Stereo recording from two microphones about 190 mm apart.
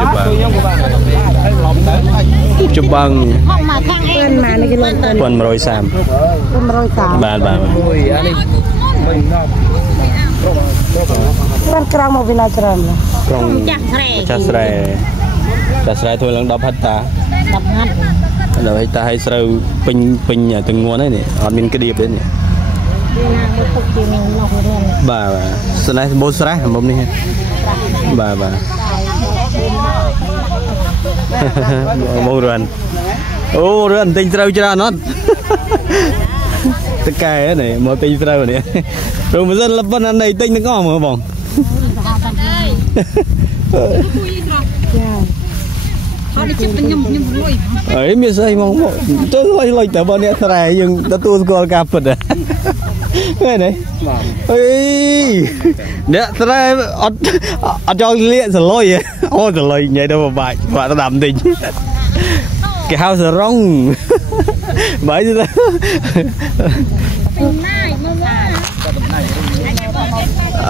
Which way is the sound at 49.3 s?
35° right (ahead or behind).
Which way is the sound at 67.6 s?
60° left (ahead or behind).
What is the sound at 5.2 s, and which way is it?
A man's voice, 10° right (ahead or behind).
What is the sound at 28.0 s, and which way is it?
Speech, 30° right (ahead or behind).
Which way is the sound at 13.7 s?
65° right (ahead or behind).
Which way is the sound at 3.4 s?
15° right (ahead or behind).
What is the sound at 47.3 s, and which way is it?
Speech, 60° right (ahead or behind).